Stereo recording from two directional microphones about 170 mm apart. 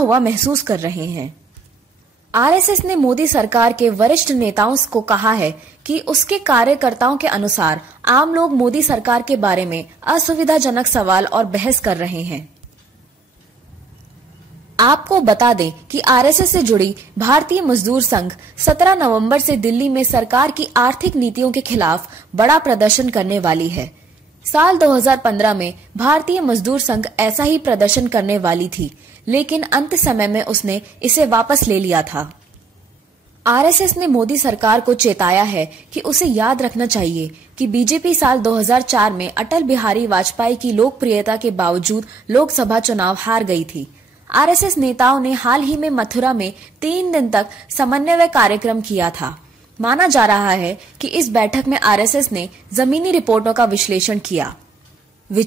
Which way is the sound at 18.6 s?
15° right (ahead or behind).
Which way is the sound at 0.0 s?
15° right (ahead or behind).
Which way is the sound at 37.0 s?
10° right (ahead or behind).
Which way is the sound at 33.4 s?
15° right (ahead or behind).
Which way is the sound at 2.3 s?
15° right (ahead or behind).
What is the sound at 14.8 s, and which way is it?
A woman's voice, 20° right (ahead or behind).